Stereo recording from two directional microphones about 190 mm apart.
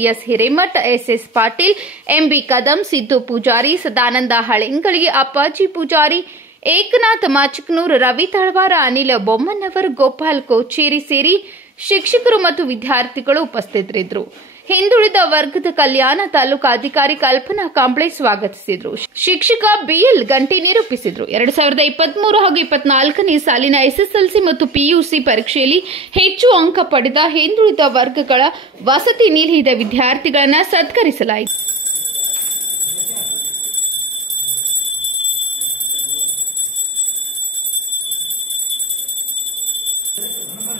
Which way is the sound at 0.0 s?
10° right (ahead or behind).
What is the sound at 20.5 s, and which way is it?
A woman's voice, 15° right (ahead or behind).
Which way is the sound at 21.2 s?
35° right (ahead or behind).